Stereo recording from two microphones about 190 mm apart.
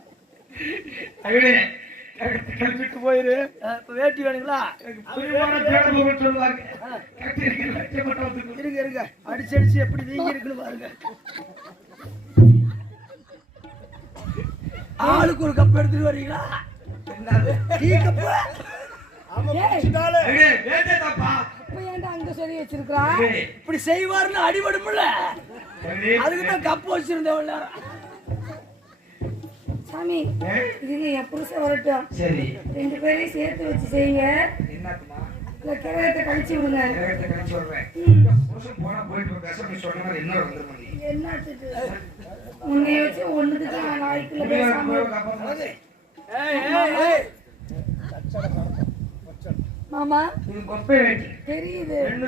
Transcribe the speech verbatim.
கழிச்சுட்டு போயிரு. இப்ப வேட்டி வேணுங்களா? சொல்லுவாங்க இருங்க இருங்க அடிச்சு அடிச்சு எப்படி நீங்க இருக்குன்னு பாருங்க. ஆளுக்கு ஒரு கப் எடுத்துட்டு வரீங்களா? அங்க சொல்லி வச்சிருக்கா இப்படி செய்வாருன்னு அடிபடும்ல, அதுக்குதான் கப்பு வச்சிருந்தேன். சாமி இதுங்க என் புருஷன் வரட்டும், சரி ரெண்டு பேரையும் சேர்த்து வச்சு செய்யுங்க. இல்ல கிரகத்தை கழிச்சு விடுங்க. என்ன உன்னைய வச்சு ஒண்ணுக்கு நாய்க்குள்ள பேசாம மாமா தெரியுது.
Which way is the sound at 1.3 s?
45° right (ahead or behind).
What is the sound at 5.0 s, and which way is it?
A man's voice, 15° left (ahead or behind).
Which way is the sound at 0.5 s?
45° right (ahead or behind).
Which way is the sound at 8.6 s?
Centre (ahead or behind).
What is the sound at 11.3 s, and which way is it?
Speech, 30° right (ahead or behind).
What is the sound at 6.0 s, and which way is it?
A man's voice, 50° right (ahead or behind).